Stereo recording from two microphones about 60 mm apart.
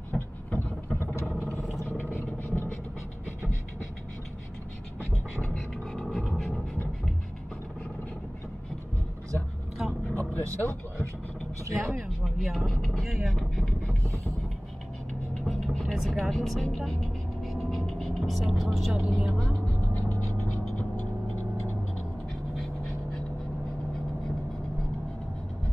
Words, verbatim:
Zo. Oh. Op de zilver. Ja, ja, ja, ja, ja. There's a garden center. Centro Jardinera.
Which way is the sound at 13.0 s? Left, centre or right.
Centre.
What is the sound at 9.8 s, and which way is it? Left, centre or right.
Vehicle, centre.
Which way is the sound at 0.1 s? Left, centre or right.
Left.